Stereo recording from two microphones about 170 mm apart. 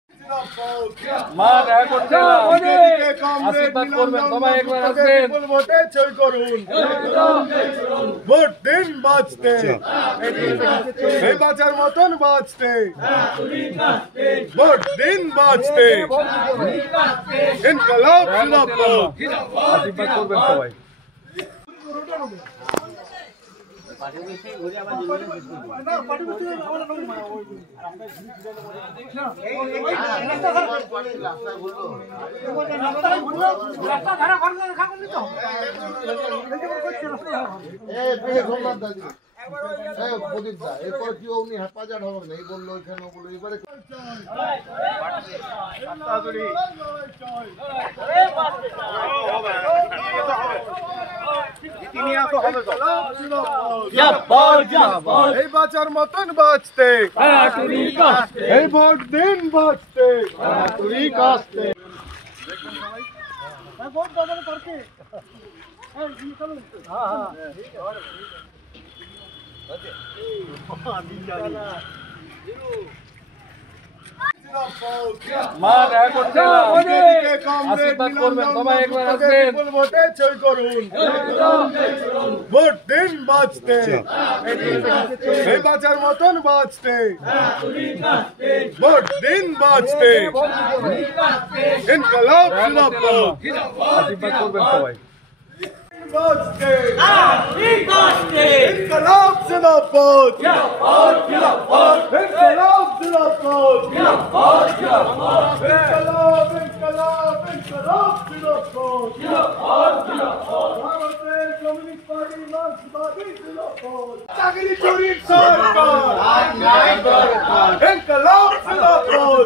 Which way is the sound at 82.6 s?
65° right (ahead or behind).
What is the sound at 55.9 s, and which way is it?
Speech, 10° right (ahead or behind).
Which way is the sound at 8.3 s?
90° right.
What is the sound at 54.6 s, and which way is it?
Speech, 45° left (ahead or behind).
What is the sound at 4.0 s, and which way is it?
A man's voice, 20° right (ahead or behind).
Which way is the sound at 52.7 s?
20° right (ahead or behind).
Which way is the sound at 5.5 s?
90° right.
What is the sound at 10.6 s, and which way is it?
A man's voice, 75° right (ahead or behind).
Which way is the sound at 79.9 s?
75° right (ahead or behind).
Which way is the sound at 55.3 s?
20° right (ahead or behind).